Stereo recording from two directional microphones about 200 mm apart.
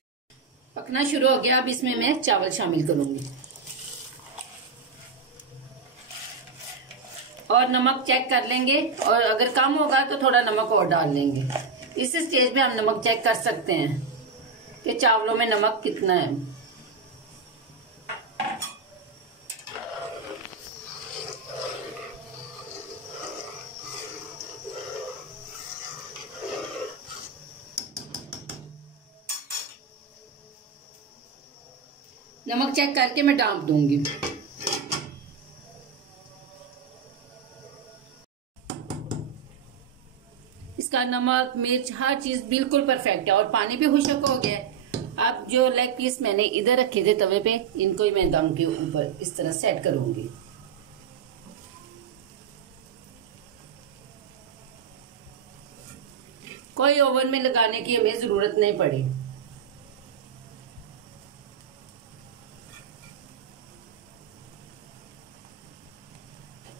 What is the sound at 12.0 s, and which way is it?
A woman's voice, 80° right.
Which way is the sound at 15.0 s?
80° right.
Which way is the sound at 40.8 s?
75° right (ahead or behind).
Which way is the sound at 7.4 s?
75° right (ahead or behind).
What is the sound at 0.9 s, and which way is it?
A woman's voice, 75° right (ahead or behind).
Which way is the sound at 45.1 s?
75° right (ahead or behind).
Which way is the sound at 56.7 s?
90° right.